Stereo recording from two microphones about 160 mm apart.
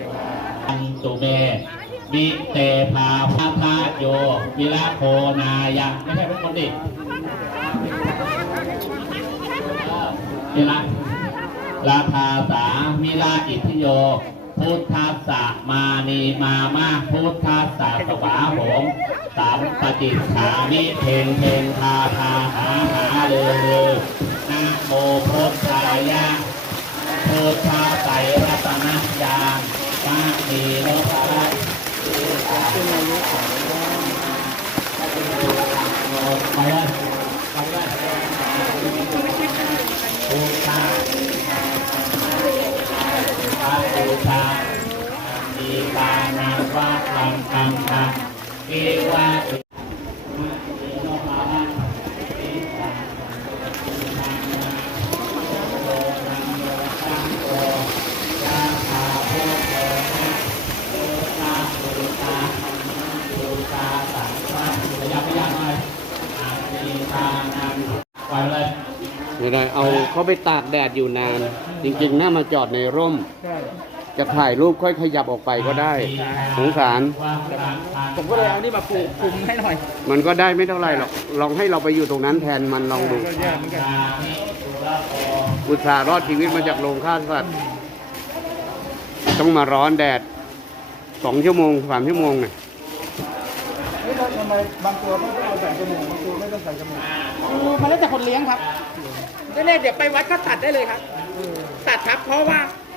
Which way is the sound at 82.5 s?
20° right (ahead or behind).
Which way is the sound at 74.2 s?
25° right (ahead or behind).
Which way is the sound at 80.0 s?
10° right (ahead or behind).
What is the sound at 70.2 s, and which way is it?
Speech, 35° right (ahead or behind).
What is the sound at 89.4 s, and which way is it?
A man's voice, centre (ahead or behind).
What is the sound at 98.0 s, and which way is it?
Speech, 55° left (ahead or behind).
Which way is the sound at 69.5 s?
35° right (ahead or behind).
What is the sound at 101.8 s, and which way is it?
A woman's voice, 75° left (ahead or behind).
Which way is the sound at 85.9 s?
Centre (ahead or behind).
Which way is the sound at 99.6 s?
70° left (ahead or behind).